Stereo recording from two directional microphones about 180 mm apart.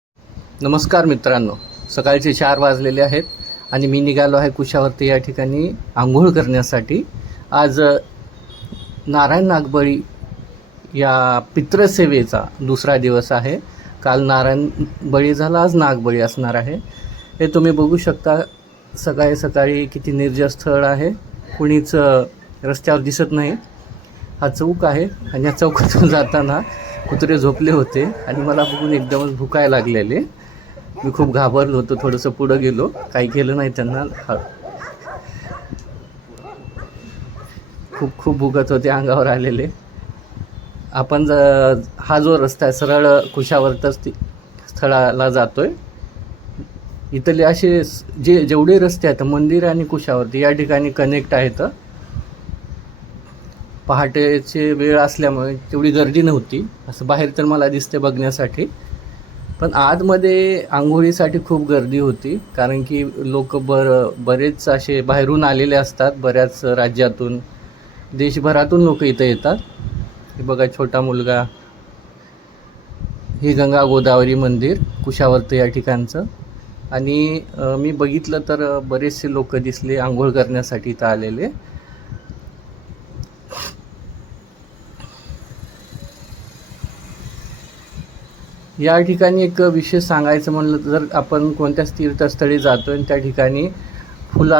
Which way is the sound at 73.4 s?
25° right (ahead or behind).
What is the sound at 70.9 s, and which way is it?
Speech, 20° right (ahead or behind).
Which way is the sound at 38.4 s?
20° right (ahead or behind).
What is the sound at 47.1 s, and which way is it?
A man's voice, 20° right (ahead or behind).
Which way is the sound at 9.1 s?
20° right (ahead or behind).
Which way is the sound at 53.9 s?
20° right (ahead or behind).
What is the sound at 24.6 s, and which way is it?
A man's voice, 20° right (ahead or behind).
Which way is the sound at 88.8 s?
20° right (ahead or behind).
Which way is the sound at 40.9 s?
20° right (ahead or behind).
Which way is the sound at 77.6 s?
15° right (ahead or behind).